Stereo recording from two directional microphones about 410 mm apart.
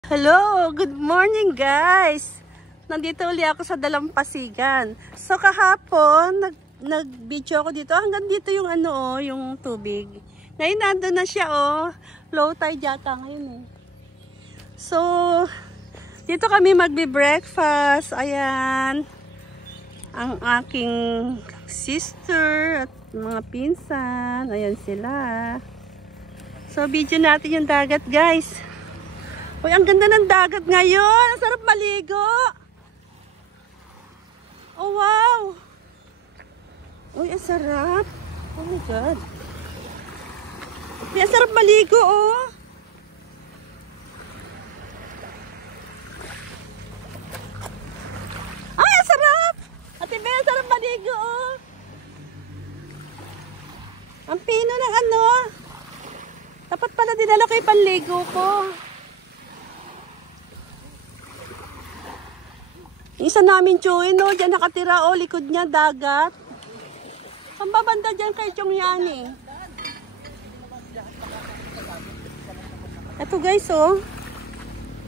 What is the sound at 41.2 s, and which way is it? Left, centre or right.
Speech, centre.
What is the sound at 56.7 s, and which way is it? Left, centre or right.
Speech, centre.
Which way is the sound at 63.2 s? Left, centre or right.
Centre.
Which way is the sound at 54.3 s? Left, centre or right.
Centre.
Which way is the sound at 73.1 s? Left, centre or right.
Centre.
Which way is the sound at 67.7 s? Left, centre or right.
Centre.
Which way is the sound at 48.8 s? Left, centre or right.
Centre.